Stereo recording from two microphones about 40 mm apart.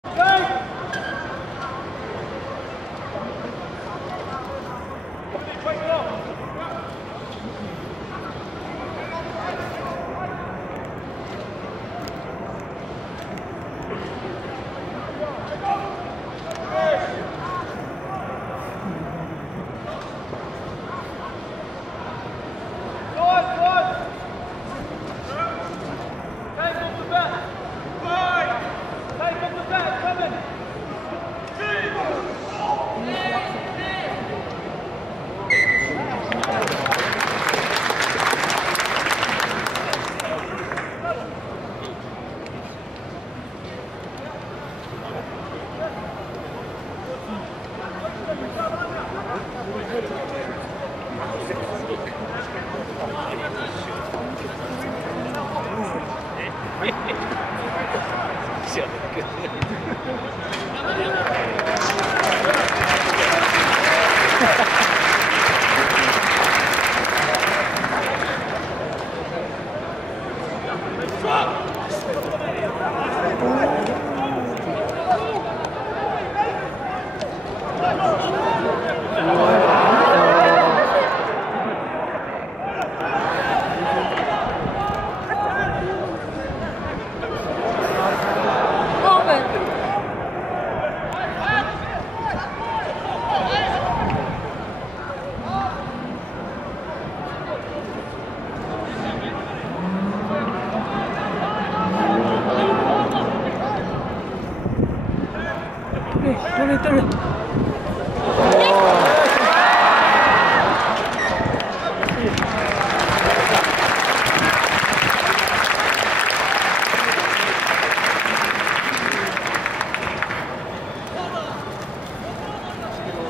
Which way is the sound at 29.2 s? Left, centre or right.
Left.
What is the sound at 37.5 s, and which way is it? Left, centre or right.
Applause, centre.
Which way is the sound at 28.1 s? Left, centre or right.
Centre.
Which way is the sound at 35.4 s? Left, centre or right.
Centre.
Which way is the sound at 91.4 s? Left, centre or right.
Centre.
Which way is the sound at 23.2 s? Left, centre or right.
Left.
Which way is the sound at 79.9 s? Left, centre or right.
Right.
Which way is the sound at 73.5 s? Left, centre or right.
Centre.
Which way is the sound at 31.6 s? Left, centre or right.
Centre.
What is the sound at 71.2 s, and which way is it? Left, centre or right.
Basketball bounce, centre.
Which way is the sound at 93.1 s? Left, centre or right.
Centre.